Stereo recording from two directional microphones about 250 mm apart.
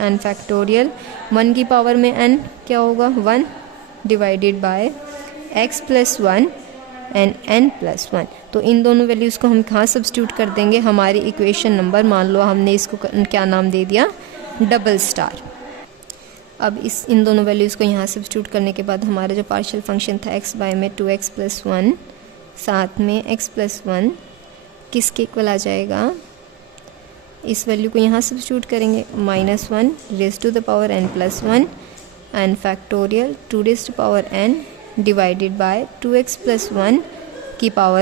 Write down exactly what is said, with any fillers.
N factorial, one की power में N क्या होगा one divided by x plus one and N plus one. तो इन दोनों वैल्यूज़ को हम कहाँ सब्स्टिट्यूट कर देंगे, हमारी इक्वेशन नंबर मान लो हमने इसको क्या नाम दे दिया डबल स्टार। अब इस इन दोनों वैल्यूज़ को यहाँ सब्स्टिट्यूट करने के बाद हमारा जो पार्शियल फंक्शन था एक्स वाई में टू एक्स प्लस वन साथ में एक्स प्लस वन किसके इक्वल आ जाएगा, इस वैल्यू को यहाँ सब्स्टिट्यूट करेंगे minus one raise to the power N plus one N factorial two raise to power N divided by two x plus one की power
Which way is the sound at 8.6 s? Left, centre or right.
Right.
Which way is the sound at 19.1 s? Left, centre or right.
Right.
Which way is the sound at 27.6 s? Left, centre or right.
Right.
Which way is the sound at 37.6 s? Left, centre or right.
Right.